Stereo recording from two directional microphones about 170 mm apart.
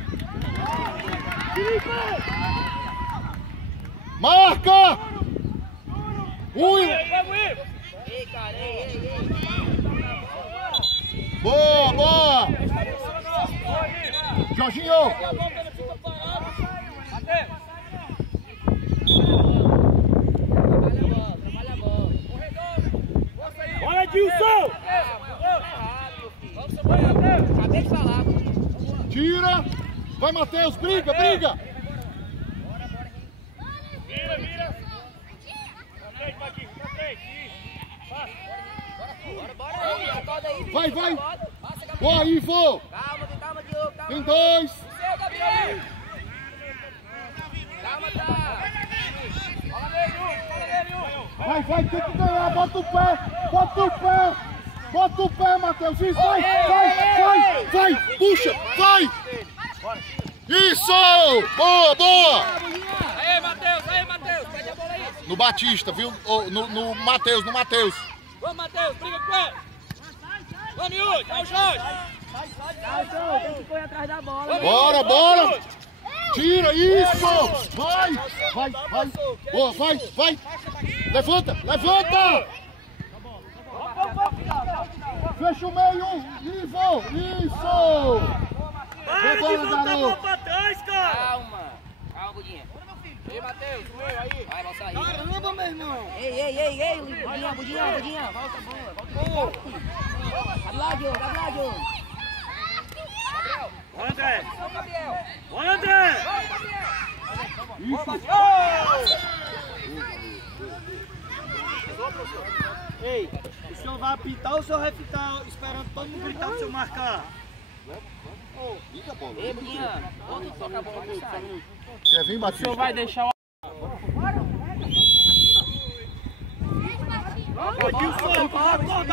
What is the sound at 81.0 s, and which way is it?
Speech, 65° left (ahead or behind).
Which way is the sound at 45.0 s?
35° right (ahead or behind).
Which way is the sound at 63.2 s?
25° left (ahead or behind).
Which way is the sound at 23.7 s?
40° right (ahead or behind).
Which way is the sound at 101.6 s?
40° left (ahead or behind).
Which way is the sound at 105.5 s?
15° right (ahead or behind).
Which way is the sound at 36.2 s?
60° left (ahead or behind).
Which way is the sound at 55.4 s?
25° left (ahead or behind).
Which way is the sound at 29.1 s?
75° left (ahead or behind).